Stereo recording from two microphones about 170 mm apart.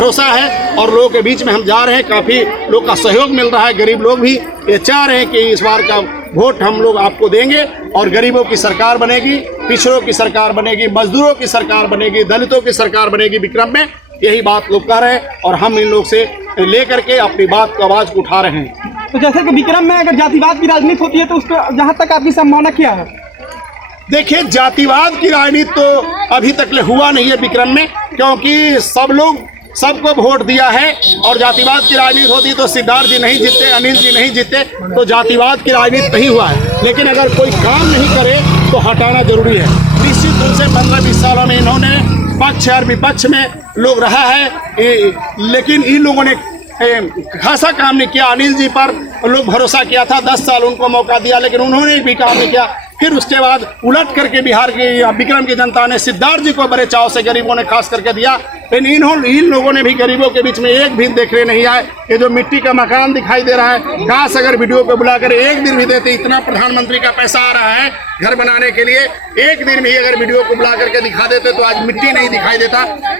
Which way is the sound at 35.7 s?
15° left (ahead or behind).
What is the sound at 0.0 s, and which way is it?
Speech, 5° left (ahead or behind).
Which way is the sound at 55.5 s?
15° left (ahead or behind).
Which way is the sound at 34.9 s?
30° left (ahead or behind).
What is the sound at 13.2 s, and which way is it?
Speech, 5° right (ahead or behind).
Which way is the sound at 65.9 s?
70° left (ahead or behind).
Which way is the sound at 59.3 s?
Centre (ahead or behind).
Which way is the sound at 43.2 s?
20° left (ahead or behind).